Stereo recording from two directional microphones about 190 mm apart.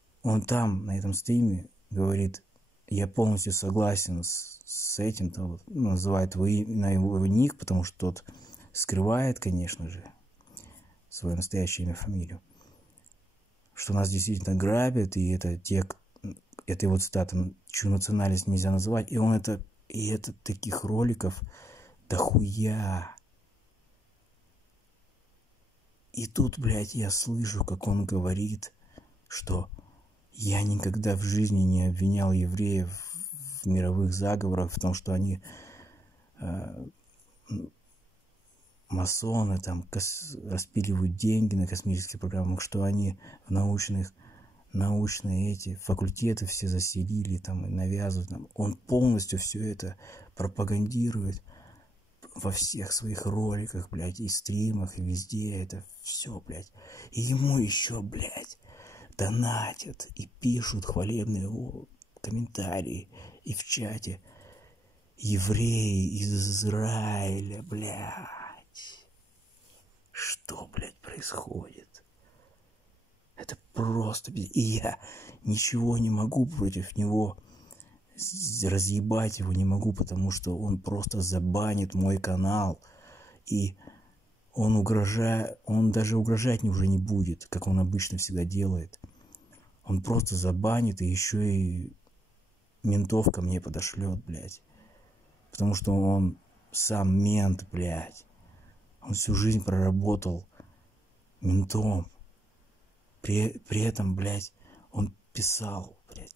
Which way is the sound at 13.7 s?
15° left (ahead or behind).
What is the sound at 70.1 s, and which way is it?
Speech, 15° left (ahead or behind).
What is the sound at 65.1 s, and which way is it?
Speech, 15° left (ahead or behind).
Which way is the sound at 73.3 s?
10° left (ahead or behind).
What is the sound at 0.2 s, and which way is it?
Speech, 20° left (ahead or behind).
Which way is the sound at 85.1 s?
15° left (ahead or behind).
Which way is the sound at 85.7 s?
25° left (ahead or behind).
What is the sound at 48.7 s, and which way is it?
Speech, 25° left (ahead or behind).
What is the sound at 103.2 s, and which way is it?
Speech, 15° left (ahead or behind).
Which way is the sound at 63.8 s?
15° left (ahead or behind).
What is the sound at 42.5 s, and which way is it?
Speech, 15° left (ahead or behind).